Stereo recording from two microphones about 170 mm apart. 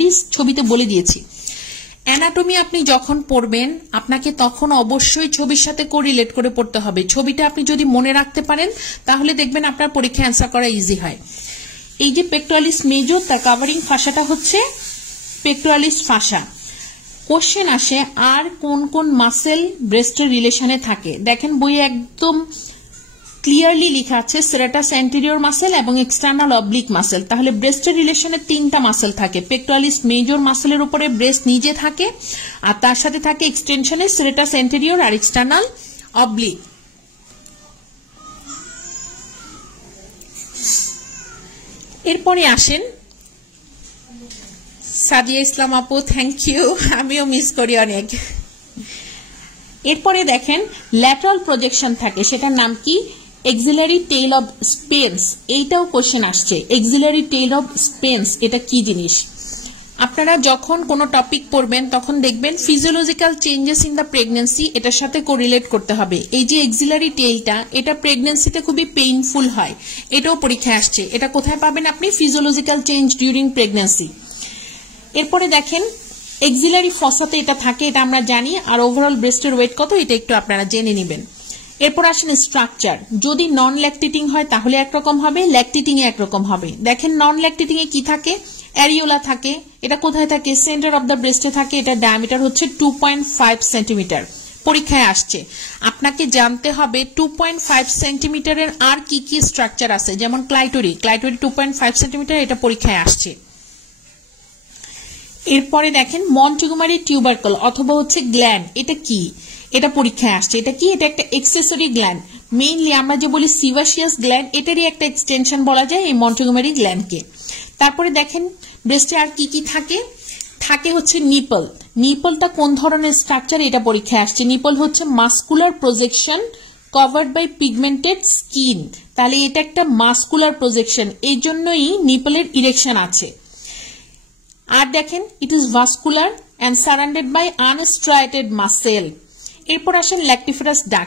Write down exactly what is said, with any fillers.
ছবিতে বলে দিয়েছি। অ্যানাটমি আপনি যখন পড়বেন আপনাকে তখন অবশ্যই ছবির সাথে কোরিলেট করে পড়তে হবে। ছবিটা আপনি যদি মনে রাখতে পারেন তাহলে দেখবেন আপনার পরীক্ষা অ্যান্সার করা ইজি হয়। এই যে পেক্টোরালিস মেজর তার কাভারিং ফাসাটা হচ্ছে পেক্টোরালিস ফাসা। কোশ্চেন আসে আর কোন কোন মাসেল ব্রেস্টের রিলেশনে থাকে। দেখেন বইয়ে একদম ক্লিয়ারলি লেখা আছে সেরাটাস অ্যান্টেরিয়র মাসেল এবং এক্সটার্নাল অবলিক মাসেল। তাহলে ব্রেস্টের রিলেশনে তিনটা মাসেল থাকে। পেক্টোরালিস মেজর মাসেলের উপরে ব্রেস্ট নিজে থাকে আর তার সাথে থাকে এক্সটেনশনে সেরাটাস অ্যান্টেরিয়র আর এক্সটার্নাল অবলিক। এরপরে আসেন সাদিয়া ইসলাম আপু, থ্যাংক ইউ, আমিও মিস করি অনেক। এরপরে দেখেন ল্যাটারাল প্রজেকশন থাকে, সেটার নাম কি এক্সিলারি টেইল অফ স্পেন্স। এইটাও কোশ্চেন আসছে এক্সিলারি টেইল অফ স্পেন্স এটা কি জিনিস। আপনারা যখন কোনো টপিক পড়বেন তখন দেখবেন physiological changes in the pregnancy এটার সাথে কোরিলেট করতে হবে। এই যে এক্সিলারি টেইলটা এটা প্রেগন্যান্সিতে খুবই পেইনফুল হয়, এটাও পরীক্ষায় আসছে। এটা কোথায় পাবেন আপনি? Physiological change during pregnancy. এরপরে দেখেন এক্সিলারি ফসাতে এটা থাকে, এটা আমরা জানি। আর ওভারঅল ব্রেস্টের ওয়েট কত এটা একটু আপনারা জেনে নেবেন। এরপর আসেন স্ট্রাকচার। যদি নন ল্যাকটেটিং হয় তাহলে একরকম হবে, ল্যাকটেটিং এ একরকম হবে। দেখেন নন ল্যাকটেটিং এ কি থাকে? অ্যারিওলা থাকে। এটা কোথায় থাকে? সেন্টার অফ দ্য ব্রেস্টে থাকে। এটা ডায়ামিটার হচ্ছে টু পয়েন্ট ফাইভ সেন্টিমিটার। পরীক্ষায় আসছে, আপনাকে জানতে হবে টু পয়েন্ট ফাইভ সেন্টিমিটারের আর কি কি স্ট্রাকচার আছে। যেমন ক্লাইটোরি, ক্লাইটোরি টু পয়েন্ট ফাইভ সেন্টিমিটার, এটা পরীক্ষায় আসছে। এরপরে দেখেন মন্টিগোমারি টিউবারকল অথবা হচ্ছে গ্ল্যান্ড, এটা কি? এটা পরীক্ষায় আসছে। এটা কি? এটা একটা এক্সেসরি গ্ল্যান্ড। মেইনলি আমরা যে বলি সিভাসিয়াস গ্ল্যান্ড, এটারই একটা এক্সটেনশন বলা যায় এই মন্টিগোমারি গ্ল্যান্ডকে। তারপরে দেখেন ব্রেস্টে আর কি কি থাকে? থাকে হচ্ছে নিপল। নিপলটা কোন ধরনের স্ট্রাকচার এটা পরীক্ষায় আসছে। নিপল হচ্ছে muscular projection covered by pigmented skin. তাহলে এটা একটা মাস্কুলার প্রজেকশন, এই জন্যই নিপলের ইরেকশন আছে। আর দেখেন it is vascular and surrounded by আনস্ট্রাইটেড muscle. এরপর আসেন ল্যাক্টিফারাস ডাক্ট।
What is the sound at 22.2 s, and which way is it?
A woman's voice, 30° left (ahead or behind).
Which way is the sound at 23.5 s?
40° left (ahead or behind).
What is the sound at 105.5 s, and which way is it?
Speech, 40° left (ahead or behind).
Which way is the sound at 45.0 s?
50° left (ahead or behind).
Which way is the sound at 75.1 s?
35° left (ahead or behind).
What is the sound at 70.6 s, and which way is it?
A woman's voice, 50° left (ahead or behind).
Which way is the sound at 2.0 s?
50° left (ahead or behind).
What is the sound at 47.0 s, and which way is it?
A woman's voice, 45° left (ahead or behind).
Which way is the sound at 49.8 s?
40° left (ahead or behind).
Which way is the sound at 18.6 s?
30° left (ahead or behind).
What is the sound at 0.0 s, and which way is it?
A woman's voice, 35° left (ahead or behind).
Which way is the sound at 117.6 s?
40° left (ahead or behind).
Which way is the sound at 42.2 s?
40° left (ahead or behind).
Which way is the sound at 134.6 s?
40° left (ahead or behind).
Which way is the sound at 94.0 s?
40° left (ahead or behind).